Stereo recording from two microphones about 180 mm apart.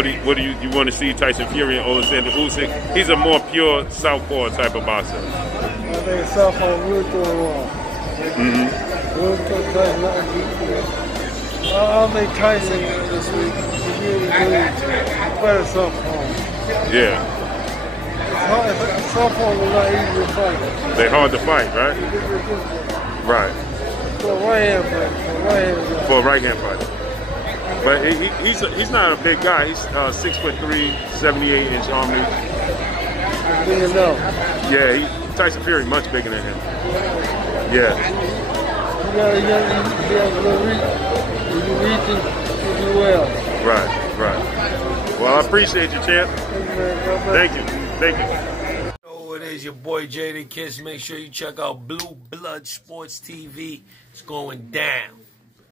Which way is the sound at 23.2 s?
15° left (ahead or behind).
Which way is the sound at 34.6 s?
20° left (ahead or behind).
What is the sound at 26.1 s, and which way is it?
Speech, 20° left (ahead or behind).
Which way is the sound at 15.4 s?
Centre (ahead or behind).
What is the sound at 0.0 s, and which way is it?
Speech, centre (ahead or behind).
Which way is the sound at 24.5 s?
5° left (ahead or behind).